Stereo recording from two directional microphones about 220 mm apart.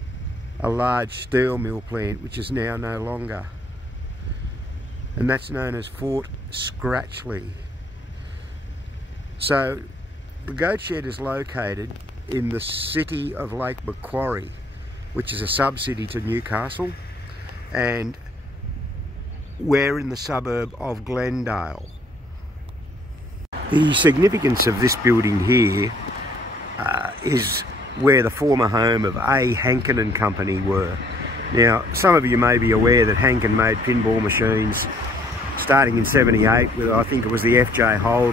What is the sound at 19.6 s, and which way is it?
Speech, centre (ahead or behind).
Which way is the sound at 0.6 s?
5° right (ahead or behind).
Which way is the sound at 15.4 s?
10° right (ahead or behind).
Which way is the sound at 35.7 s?
10° right (ahead or behind).